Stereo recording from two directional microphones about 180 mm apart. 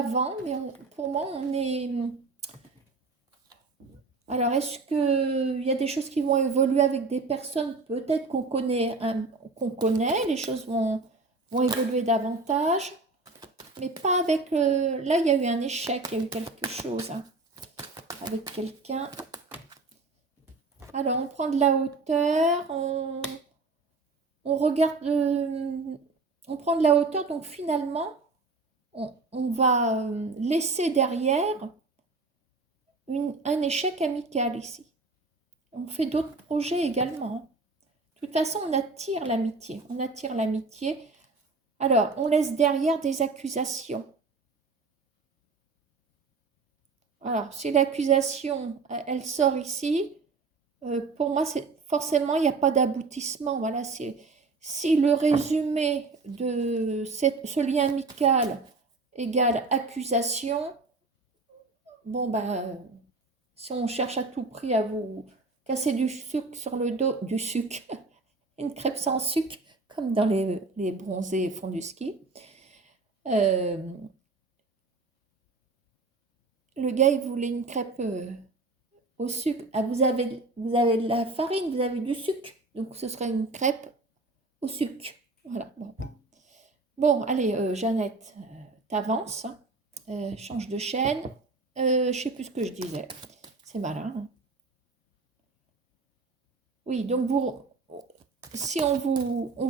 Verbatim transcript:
avant, mais on, pour moi, on est... Alors, est-ce qu'il y a des choses qui vont évoluer avec des personnes peut-être qu'on connaît, hein, qu'on connaît, les choses vont, vont évoluer davantage, mais pas avec... Euh, là, il y a eu un échec, il y a eu quelque chose hein, avec quelqu'un. Alors, on prend de la hauteur, on, on regarde... Euh, on prend de la hauteur, donc finalement, on, on va laisser derrière une, un échec amical ici. On fait d'autres projets également. De toute façon, on attire l'amitié. On attire l'amitié. Alors, on laisse derrière des accusations. Alors, si l'accusation, elle sort ici, euh, pour moi, c'est forcément, il n'y a pas d'aboutissement. Voilà, c'est... Si le résumé de cette, ce lien amical égale accusation, bon ben, si on cherche à tout prix à vous casser du sucre sur le dos, du sucre, une crêpe sans sucre, comme dans les, les bronzés font du ski, euh, le gars il voulait une crêpe euh, au sucre. Ah, vous avez, vous avez de la farine, vous avez du sucre, donc ce serait une crêpe au sucre. Voilà. Bon, bon allez, euh, Jeannette, euh, t'avances, hein, euh, change de chaîne. Euh, je sais plus ce que je disais. C'est malin. Hein. Oui, donc vous, si on vous... On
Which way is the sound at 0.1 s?
40° right (ahead or behind).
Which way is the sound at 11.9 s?
40° right (ahead or behind).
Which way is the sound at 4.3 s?
40° right (ahead or behind).